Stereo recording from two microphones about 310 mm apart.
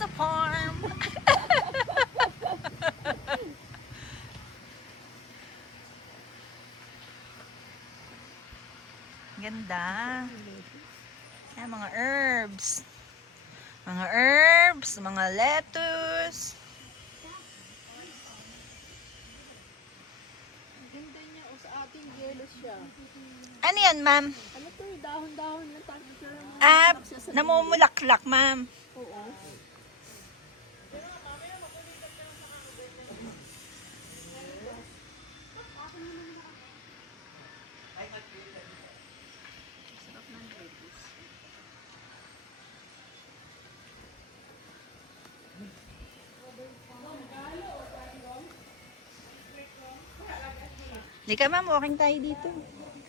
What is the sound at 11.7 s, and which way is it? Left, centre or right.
Speech, centre.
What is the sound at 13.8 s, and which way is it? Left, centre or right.
Speech, centre.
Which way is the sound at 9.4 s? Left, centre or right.
Centre.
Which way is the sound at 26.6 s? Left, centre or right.
Centre.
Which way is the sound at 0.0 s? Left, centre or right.
Centre.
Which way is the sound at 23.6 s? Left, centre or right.
Centre.